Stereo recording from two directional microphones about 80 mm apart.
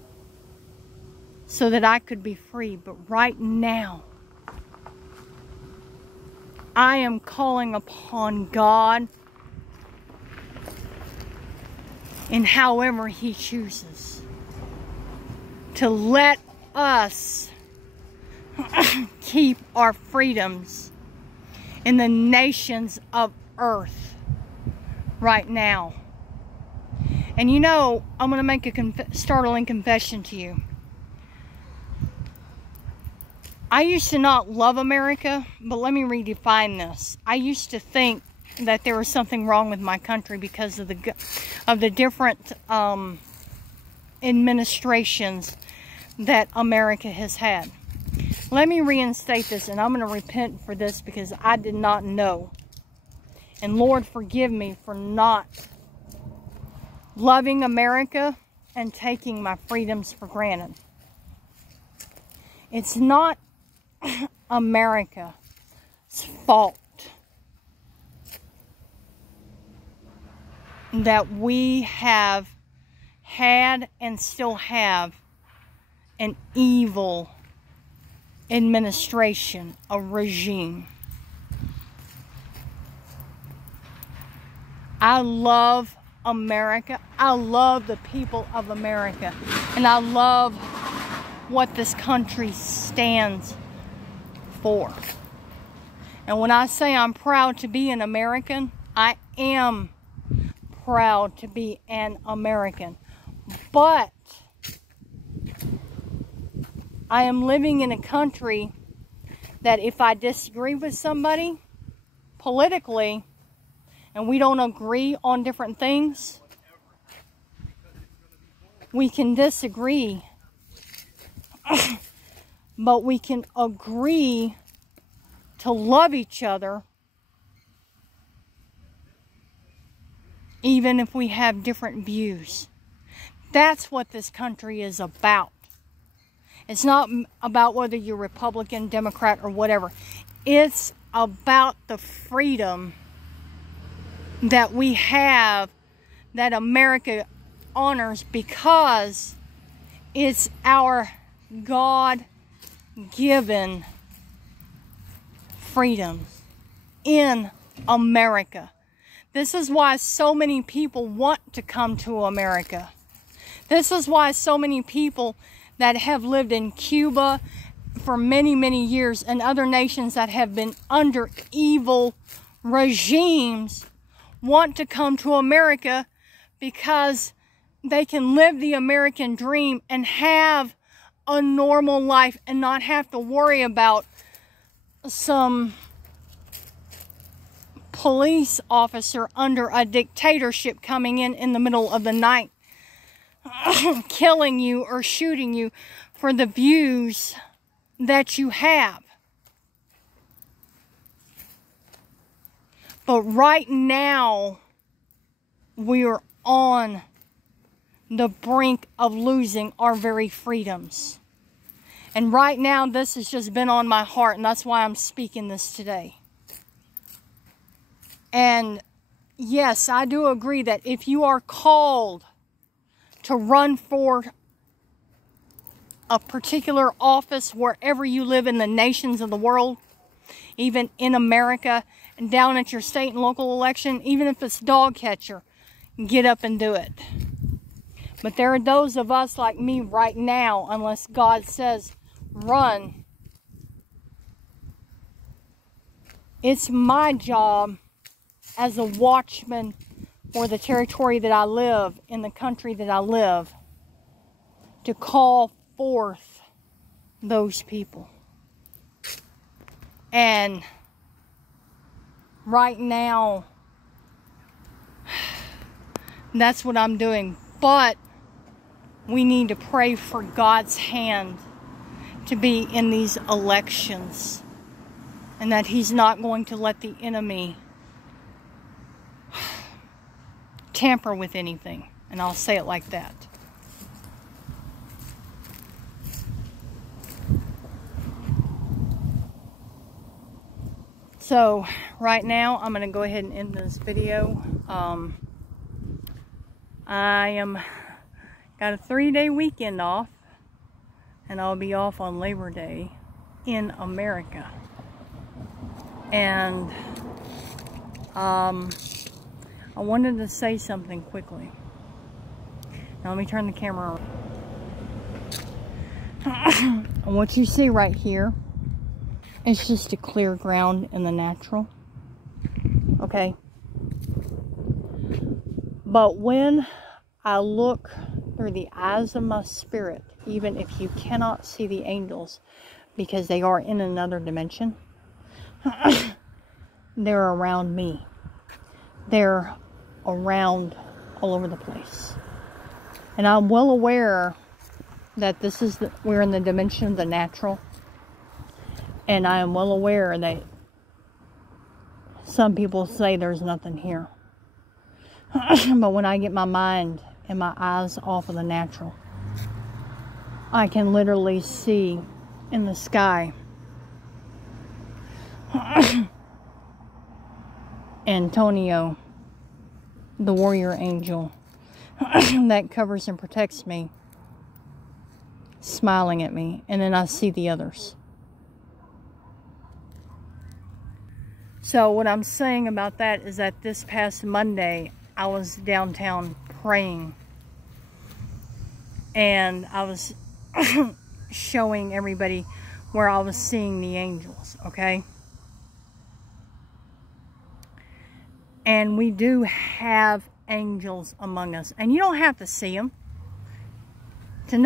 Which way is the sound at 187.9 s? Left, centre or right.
Right.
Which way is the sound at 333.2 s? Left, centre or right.
Centre.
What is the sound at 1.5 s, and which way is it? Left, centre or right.
A woman's voice, centre.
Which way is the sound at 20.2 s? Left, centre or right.
Right.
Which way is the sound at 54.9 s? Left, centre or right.
Right.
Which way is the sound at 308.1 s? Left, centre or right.
Right.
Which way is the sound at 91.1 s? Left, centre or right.
Centre.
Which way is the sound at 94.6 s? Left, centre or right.
Centre.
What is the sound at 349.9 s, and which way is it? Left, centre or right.
Speech, centre.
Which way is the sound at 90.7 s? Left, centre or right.
Centre.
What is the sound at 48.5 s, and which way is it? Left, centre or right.
Speech, centre.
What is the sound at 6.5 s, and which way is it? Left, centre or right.
Speech, centre.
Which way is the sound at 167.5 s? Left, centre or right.
Right.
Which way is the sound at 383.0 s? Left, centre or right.
Centre.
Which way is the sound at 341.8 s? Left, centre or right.
Centre.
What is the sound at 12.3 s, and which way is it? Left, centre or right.
Speech, centre.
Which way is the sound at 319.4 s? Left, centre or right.
Right.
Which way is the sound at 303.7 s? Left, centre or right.
Centre.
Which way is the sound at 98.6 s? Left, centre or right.
Right.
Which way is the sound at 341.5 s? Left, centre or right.
Right.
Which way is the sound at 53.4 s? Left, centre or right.
Centre.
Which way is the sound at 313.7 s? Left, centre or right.
Centre.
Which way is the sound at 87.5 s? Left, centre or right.
Centre.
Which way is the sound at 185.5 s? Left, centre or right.
Right.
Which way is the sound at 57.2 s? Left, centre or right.
Right.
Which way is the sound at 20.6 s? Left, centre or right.
Right.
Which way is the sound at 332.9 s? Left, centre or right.
Centre.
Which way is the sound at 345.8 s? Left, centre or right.
Centre.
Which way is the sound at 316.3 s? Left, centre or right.
Centre.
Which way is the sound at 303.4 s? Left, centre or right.
Right.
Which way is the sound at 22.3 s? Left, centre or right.
Right.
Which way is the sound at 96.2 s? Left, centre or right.
Centre.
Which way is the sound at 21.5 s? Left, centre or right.
Right.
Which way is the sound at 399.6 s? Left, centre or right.
Right.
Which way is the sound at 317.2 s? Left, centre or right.
Right.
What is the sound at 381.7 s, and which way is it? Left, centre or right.
Speech, right.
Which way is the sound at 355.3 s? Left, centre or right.
Centre.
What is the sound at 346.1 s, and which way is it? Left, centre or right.
Speech, centre.